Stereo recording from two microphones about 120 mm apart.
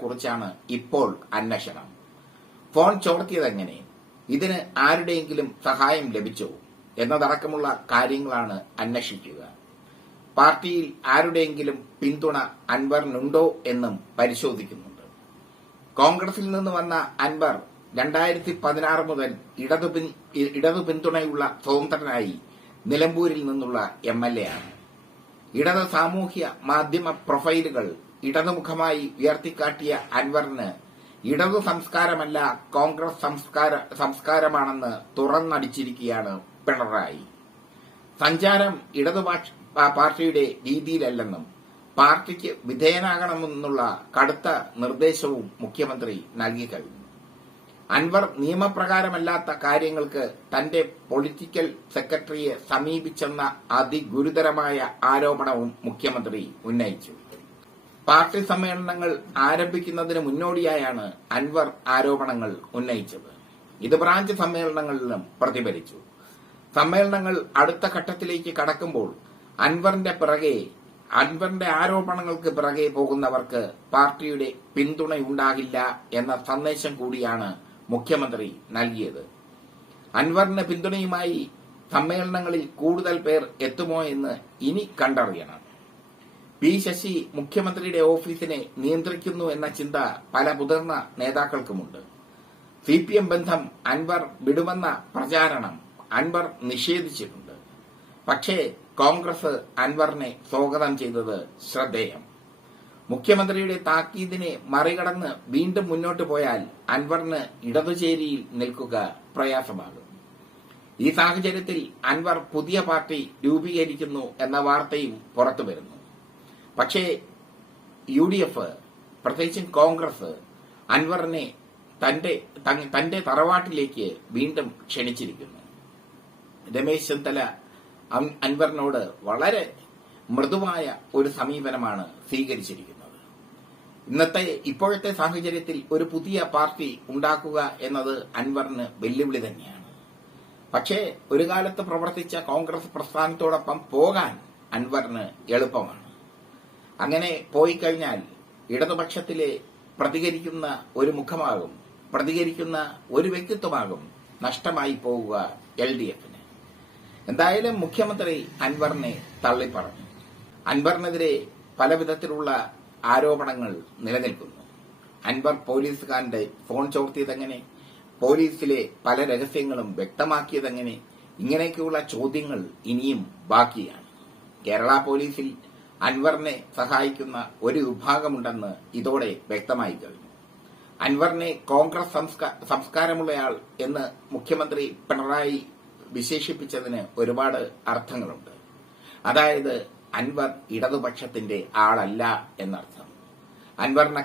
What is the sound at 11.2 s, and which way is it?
A man's voice, centre (ahead or behind).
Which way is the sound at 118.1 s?
Centre (ahead or behind).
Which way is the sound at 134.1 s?
Centre (ahead or behind).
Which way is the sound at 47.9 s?
Centre (ahead or behind).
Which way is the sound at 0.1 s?
Centre (ahead or behind).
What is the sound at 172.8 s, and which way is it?
Speech, centre (ahead or behind).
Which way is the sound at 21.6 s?
Centre (ahead or behind).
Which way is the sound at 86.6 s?
Centre (ahead or behind).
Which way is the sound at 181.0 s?
Centre (ahead or behind).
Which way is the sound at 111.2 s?
Centre (ahead or behind).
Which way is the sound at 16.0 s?
5° right (ahead or behind).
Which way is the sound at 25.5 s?
Centre (ahead or behind).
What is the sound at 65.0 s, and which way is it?
Speech, centre (ahead or behind).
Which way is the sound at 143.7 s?
Centre (ahead or behind).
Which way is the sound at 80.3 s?
Centre (ahead or behind).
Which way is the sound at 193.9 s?
Centre (ahead or behind).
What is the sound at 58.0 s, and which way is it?
A man's voice, centre (ahead or behind).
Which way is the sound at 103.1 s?
Centre (ahead or behind).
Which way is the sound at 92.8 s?
Centre (ahead or behind).